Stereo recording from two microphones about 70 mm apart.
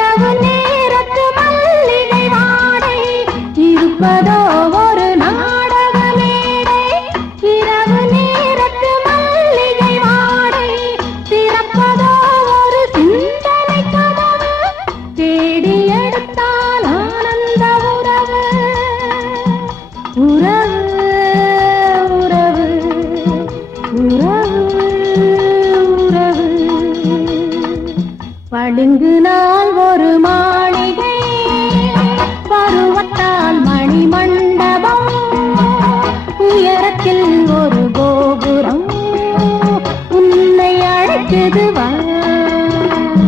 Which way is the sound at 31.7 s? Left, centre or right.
Right.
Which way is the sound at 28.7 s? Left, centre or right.
Right.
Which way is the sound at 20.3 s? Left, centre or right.
Right.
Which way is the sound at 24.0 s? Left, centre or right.
Right.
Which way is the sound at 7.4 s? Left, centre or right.
Right.